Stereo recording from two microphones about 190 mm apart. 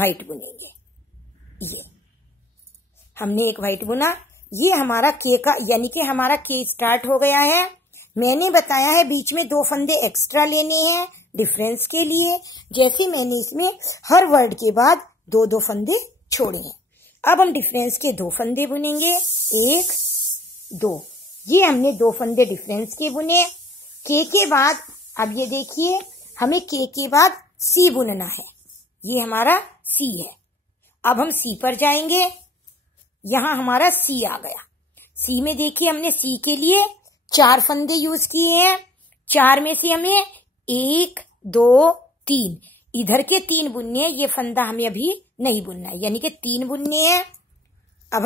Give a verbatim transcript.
White बुनेंगे। ये हमने एक व्हाइट बुना, ये हमारा के का यानी कि हमारा के स्टार्ट हो गया है। मैंने बताया है बीच में दो फंदे एक्स्ट्रा लेने हैं डिफरेंस के लिए, जैसे मैंने इसमें हर वर्ड के बाद दो दो फंदे छोड़े हैं। अब हम डिफरेंस के दो फंदे बुनेंगे, एक दो, ये हमने दो फंदे डिफरेंस के बुने। के के बाद अब ये देखिए हमें के के बाद सी बुनना है, ये हमारा सी है। अब हम सी पर जाएंगे, यहाँ हमारा सी आ गया। सी में देखिए हमने सी के लिए चार फंदे यूज किए हैं, चार में से हमें एक दो तीन इधर के तीन बुनने हैं, ये फंदा हमें अभी नहीं बुनना है, यानी कि तीन बुनने हैं।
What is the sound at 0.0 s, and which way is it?
A woman's voice, 10° left (ahead or behind).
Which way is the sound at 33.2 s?
10° left (ahead or behind).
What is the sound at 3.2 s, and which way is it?
A woman's voice, 10° left (ahead or behind).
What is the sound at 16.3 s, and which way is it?
A woman's voice, 15° left (ahead or behind).